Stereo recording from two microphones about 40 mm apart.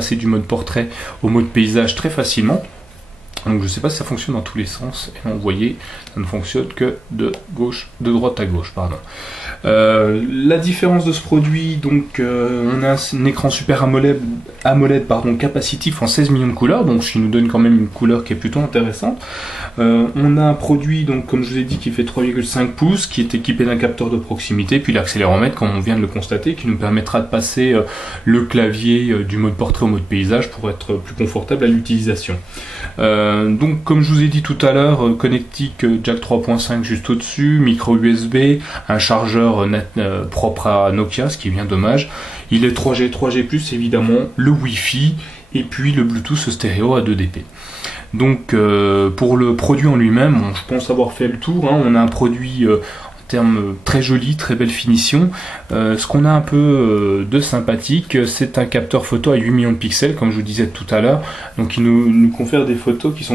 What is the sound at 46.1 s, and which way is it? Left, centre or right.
Speech, right.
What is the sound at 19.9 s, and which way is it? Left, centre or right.
Speech, left.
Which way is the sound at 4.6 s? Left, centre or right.
Centre.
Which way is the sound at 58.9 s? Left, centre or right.
Right.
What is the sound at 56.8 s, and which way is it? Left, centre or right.
Speech, centre.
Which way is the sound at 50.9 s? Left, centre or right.
Left.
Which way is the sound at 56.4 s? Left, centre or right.
Right.